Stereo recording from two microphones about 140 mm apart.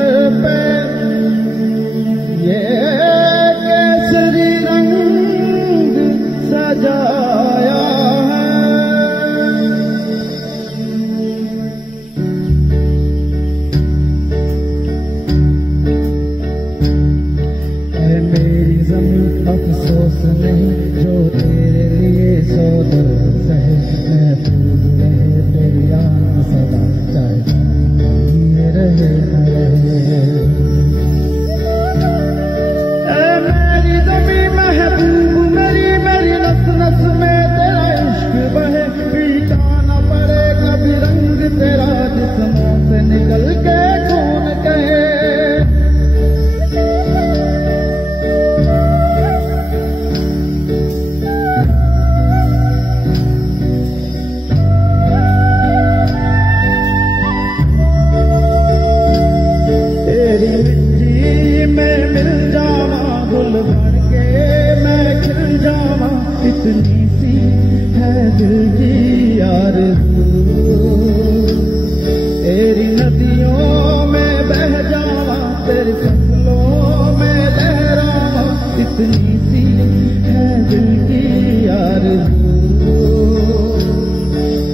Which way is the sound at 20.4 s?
35° right (ahead or behind).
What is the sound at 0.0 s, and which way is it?
Music, 30° right (ahead or behind).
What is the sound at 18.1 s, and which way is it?
Music, 20° right (ahead or behind).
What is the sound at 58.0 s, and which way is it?
Music, 35° right (ahead or behind).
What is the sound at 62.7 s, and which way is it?
Music, 15° right (ahead or behind).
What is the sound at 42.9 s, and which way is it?
Music, 25° right (ahead or behind).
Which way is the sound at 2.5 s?
35° right (ahead or behind).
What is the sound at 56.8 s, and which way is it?
Music, 20° right (ahead or behind).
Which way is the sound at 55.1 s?
20° right (ahead or behind).